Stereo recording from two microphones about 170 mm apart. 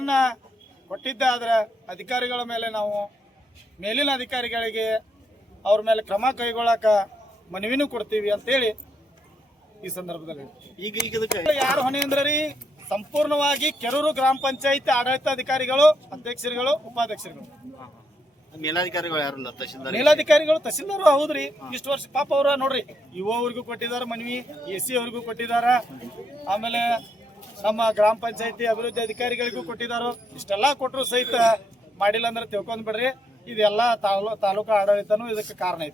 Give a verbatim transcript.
ಕೊಟ್ಟಿದ್ದೆ ಆದರೆ ಅಧಿಕಾರಿಗಳ ಮೇಲೆ ನಾವು ಮೇಲಿನ ಅಧಿಕಾರಿಗಳಿಗೆ ಅವ್ರ ಮೇಲೆ ಕ್ರಮ ಕೈಗೊಳ್ಳಕ ಮನವಿನೂ ಕೊಡ್ತೀವಿ ಅಂತೇಳಿ ಈ ಸಂದರ್ಭದಲ್ಲಿ ಈಗ ಈಗ ಯಾರು ಹೊಣೆ ಅಂದ್ರೆ ರೀ ಸಂಪೂರ್ಣವಾಗಿ ಕೆರೂರು ಗ್ರಾಮ ಪಂಚಾಯತ್ ಆಡಳಿತಾಧಿಕಾರಿಗಳು, ಅಧ್ಯಕ್ಷರುಗಳು, ಉಪಾಧ್ಯಕ್ಷರುಗಳು, ಮೇಲಾಧಿಕಾರಿಗಳು ಯಾರಲ್ಲ ತಹಶೀಲ್ದಾರ್ ಮೇಲಾಧಿಕಾರಿಗಳು ತಹಶೀಲ್ದಾರ್ ಹೌದ್ರಿ. ಇಷ್ಟು ವರ್ಷ ಪಾಪ ಅವ್ರ ನೋಡ್ರಿ ಯುವ ಅವ್ರಿಗೂ ಕೊಟ್ಟಿದಾರ ಮನವಿ, ಎ ಸಿ ಅವ್ರಿಗೂ ಕೊಟ್ಟಿದಾರ, ಆಮೇಲೆ ನಮ್ಮ ಗ್ರಾಮ ಪಂಚಾಯತಿ ಅಭಿವೃದ್ಧಿ ಅಧಿಕಾರಿಗಳಿಗೂ ಕೊಟ್ಟಿದಾರ. ಇಷ್ಟೆಲ್ಲ ಕೊಟ್ಟರು ಸಹಿತ ಮಾಡಿಲ್ಲ ಅಂದ್ರೆ ತಿಳ್ಕೊಂಡ್ ಬಿಡ್ರಿ. ಇದೆಲ್ಲ ತಾಲೂಕು ತಾಲೂಕು ಆಡಳಿತನೂ ಇದಕ್ಕೆ ಕಾರಣ ಐತಿ.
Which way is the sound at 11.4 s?
5° left (ahead or behind).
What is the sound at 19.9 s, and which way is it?
Speech, centre (ahead or behind).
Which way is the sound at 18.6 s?
25° left (ahead or behind).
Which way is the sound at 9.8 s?
5° left (ahead or behind).